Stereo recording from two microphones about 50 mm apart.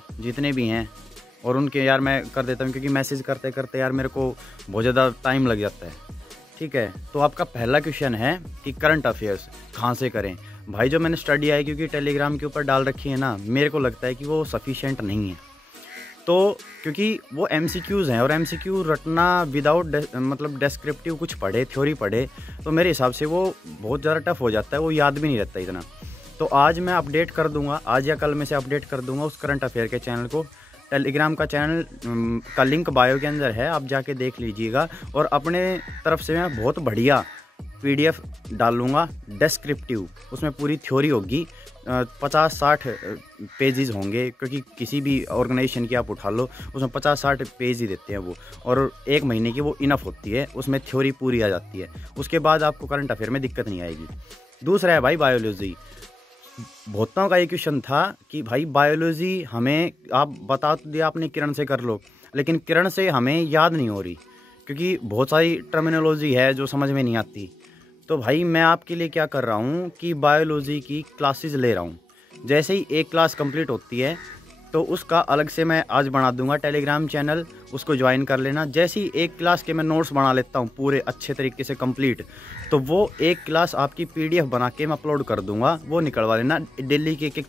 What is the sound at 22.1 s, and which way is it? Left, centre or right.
Speech, right.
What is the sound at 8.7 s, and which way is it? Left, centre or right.
Speech, right.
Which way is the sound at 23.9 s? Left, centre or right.
Right.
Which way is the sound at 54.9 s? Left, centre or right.
Right.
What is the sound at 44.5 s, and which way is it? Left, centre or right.
Speech, right.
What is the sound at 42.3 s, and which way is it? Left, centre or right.
Speech, right.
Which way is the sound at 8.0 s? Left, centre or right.
Right.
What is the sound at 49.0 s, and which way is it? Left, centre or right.
Speech, right.